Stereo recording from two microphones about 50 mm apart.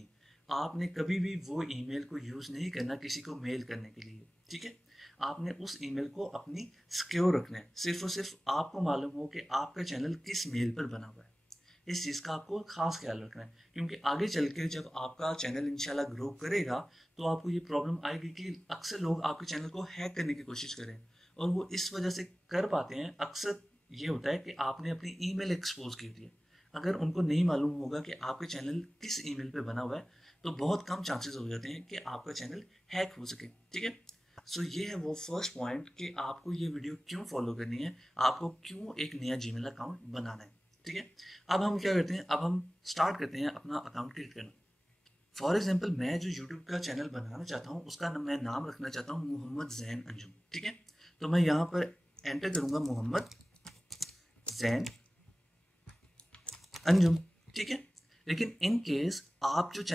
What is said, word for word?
आपने कभी भी वो ईमेल को यूज़ नहीं करना किसी को मेल करने के लिए, ठीक है। आपने उस ईमेल को अपनी सिक्योर रखना है, सिर्फ और सिर्फ आपको मालूम हो कि आपका चैनल किस मेल पर बना हुआ है। इस चीज़ का आपको खास ख्याल रखना है, क्योंकि आगे चल के जब आपका चैनल इंशाल्लाह ग्रो करेगा तो आपको ये प्रॉब्लम आएगी कि अक्सर लोग आपके चैनल को हैक करने की कोशिश करें, और वो इस वजह से कर पाते हैं। अक्सर ये होता है कि आपने अपनी ईमेल एक्सपोज की होती है। अगर उनको नहीं मालूम होगा कि आपके चैनल किस ईमेल पे बना हुआ है तो बहुत कम चांसेस हो जाते हैं कि आपका चैनल हैक हो सके, ठीक है। सो so, ये है वो फर्स्ट पॉइंट कि आपको ये वीडियो क्यों फॉलो करनी है, आपको क्यों एक नया जीमेल अकाउंट बनाना है, ठीक है। अब हम क्या करते हैं, अब हम स्टार्ट करते हैं अपना अकाउंट क्रिएट करना। फॉर एग्जांपल मैं जो यूट्यूब का चैनल बनाना चाहता हूँ उसका मैं नाम रखना चाहता हूँ मोहम्मद जैन अंजुम, ठीक है। तो मैं यहाँ पर एंटर करूँगा मोहम्मद जैन अंजुम, ठीक है। लेकिन इन केस आप जो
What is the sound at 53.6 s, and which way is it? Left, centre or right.
Typing, centre.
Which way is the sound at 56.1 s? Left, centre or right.
Centre.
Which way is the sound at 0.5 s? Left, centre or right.
Centre.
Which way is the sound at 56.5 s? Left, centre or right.
Centre.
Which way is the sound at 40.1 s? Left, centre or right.
Centre.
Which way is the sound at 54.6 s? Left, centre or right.
Centre.